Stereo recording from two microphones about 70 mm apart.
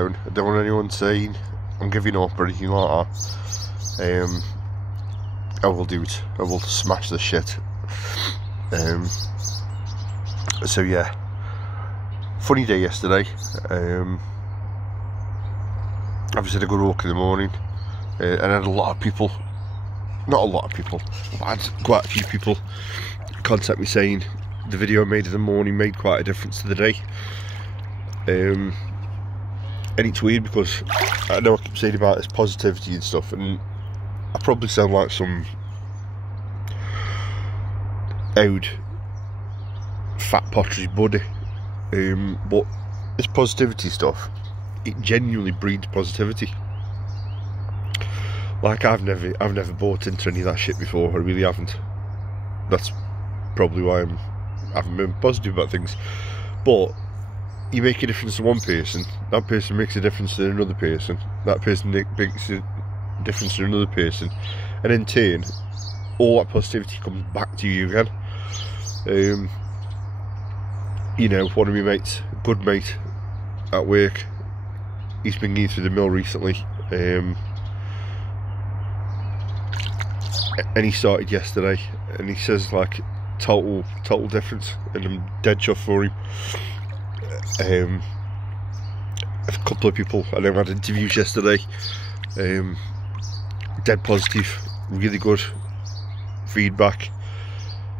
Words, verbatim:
I don't want anyone saying I'm giving up or anything like that. Um, I will do it. I will smash the shit. Um, so yeah, funny day yesterday. Um, obviously had a good walk in the morning, uh, and I had a lot of people, not a lot of people, but I had quite a few people contact me saying the video I made in the morning made quite a difference to the day. Um, and it's weird because I know I keep saying about this positivity and stuff, and I probably sound like some old fat pottery buddy, um, but this positivity stuff, it genuinely breeds positivity. Like I've never, I've never bought into any of that shit before. I really haven't. That's probably why I'm, I haven't been positive about things. But you make a difference to one person, that person makes a difference to another person, that person makes a difference to another person, and in turn, all that positivity comes back to you again. Um, you know, one of my mates, a good mate at work, he's been going through the mill recently, um, and he started yesterday, and he says like total, total difference, and I'm dead chuffed for him. Um, a couple of people I know had interviews yesterday, um, dead positive, really good feedback.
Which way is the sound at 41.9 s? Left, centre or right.
Left.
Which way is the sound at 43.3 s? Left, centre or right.
Right.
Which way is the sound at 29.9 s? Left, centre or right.
Centre.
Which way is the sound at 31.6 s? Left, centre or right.
Right.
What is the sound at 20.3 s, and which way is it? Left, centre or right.
Speech, centre.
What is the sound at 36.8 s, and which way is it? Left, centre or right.
Gasp, centre.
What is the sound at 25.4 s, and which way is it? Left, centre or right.
Speech, left.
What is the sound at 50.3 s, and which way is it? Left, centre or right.
Speech, centre.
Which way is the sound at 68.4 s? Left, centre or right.
Left.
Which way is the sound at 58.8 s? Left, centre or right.
Centre.